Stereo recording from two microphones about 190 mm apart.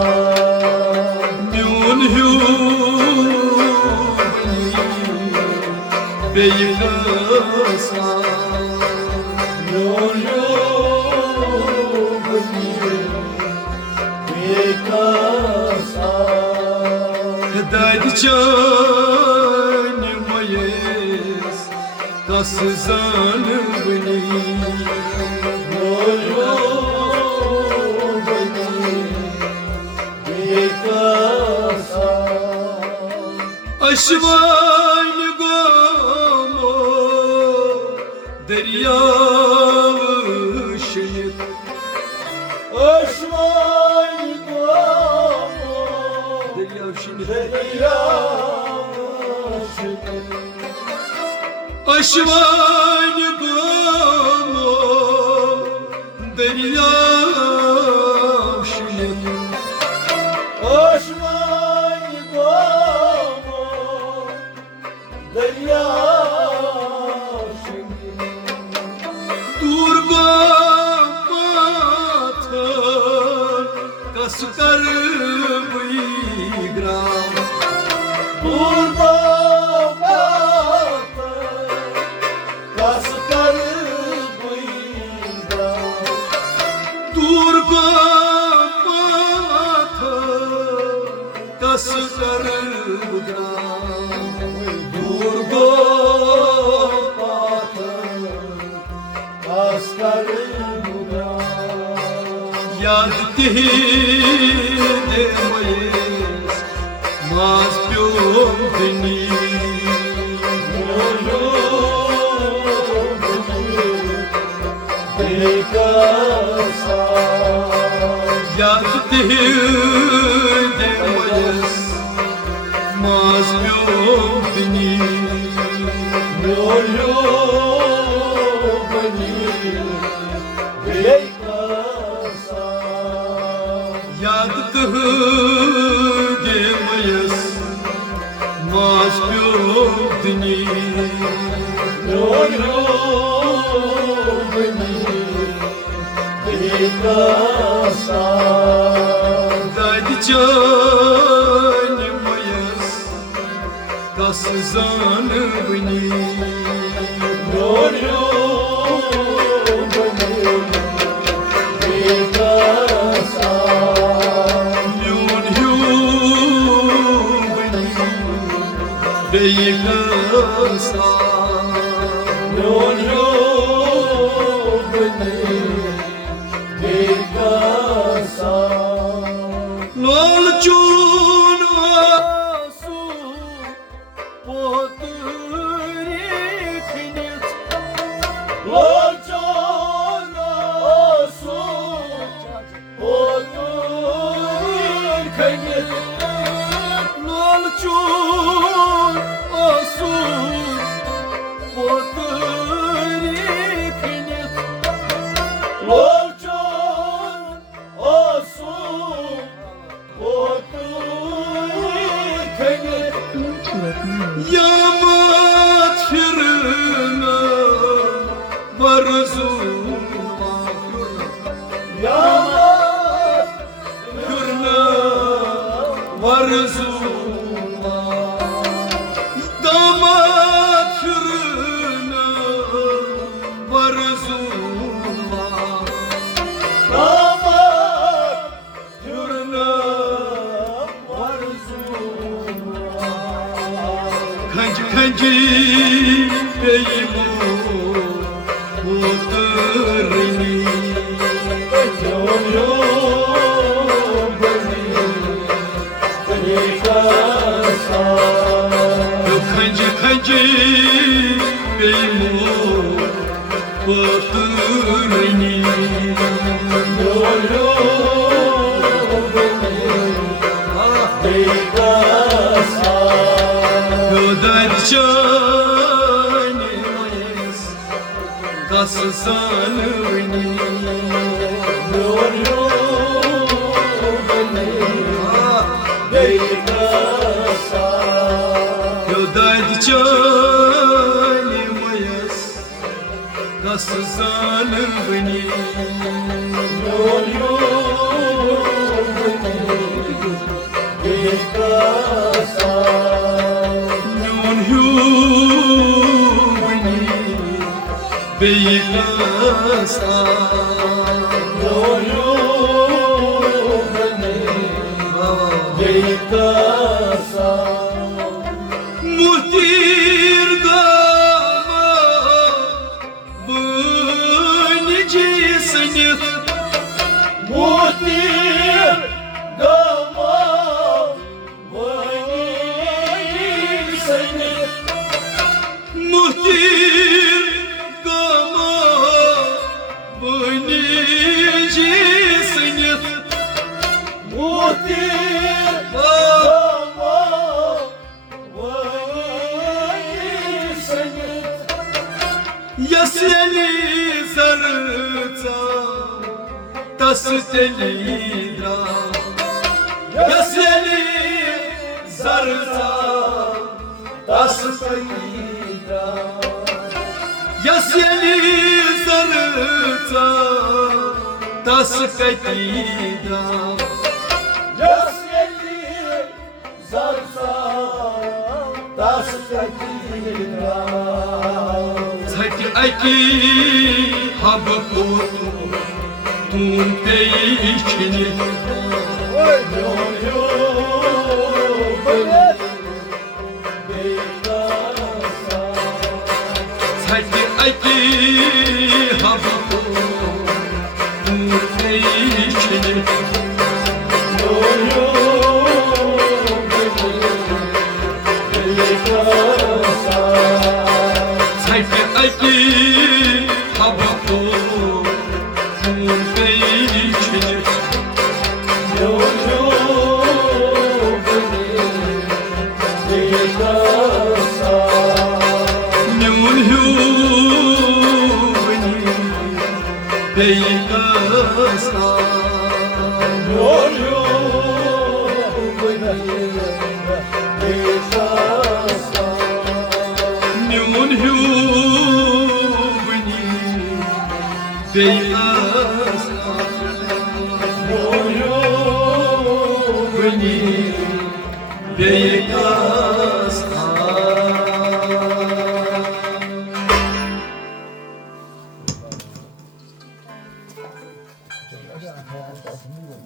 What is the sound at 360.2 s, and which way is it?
Music, 75° right (ahead or behind).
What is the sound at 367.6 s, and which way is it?
Music, 75° right (ahead or behind).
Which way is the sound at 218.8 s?
70° right (ahead or behind).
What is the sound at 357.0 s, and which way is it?
Music, 75° right (ahead or behind).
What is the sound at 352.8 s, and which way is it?
Music, 75° right (ahead or behind).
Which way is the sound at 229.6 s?
70° right (ahead or behind).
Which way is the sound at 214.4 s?
70° right (ahead or behind).